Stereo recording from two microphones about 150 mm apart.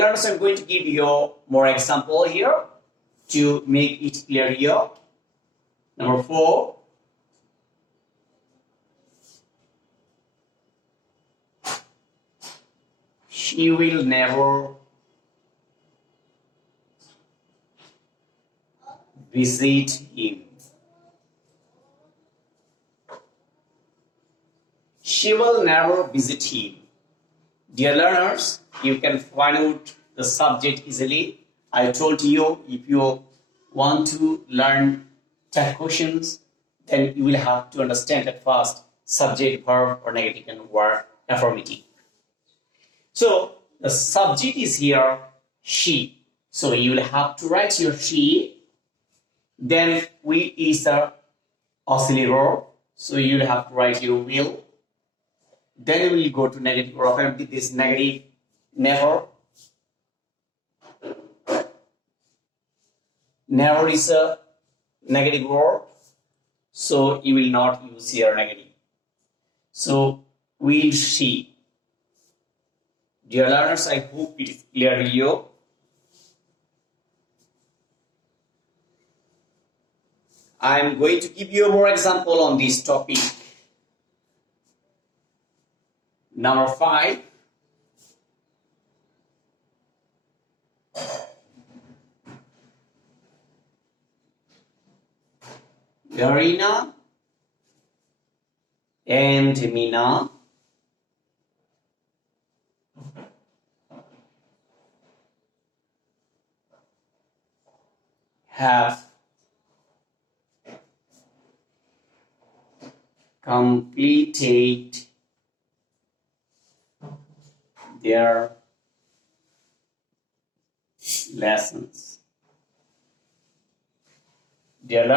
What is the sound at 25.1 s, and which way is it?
Speech, 25° left (ahead or behind).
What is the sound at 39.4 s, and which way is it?
Speech, 25° left (ahead or behind).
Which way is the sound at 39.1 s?
40° left (ahead or behind).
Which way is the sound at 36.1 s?
20° left (ahead or behind).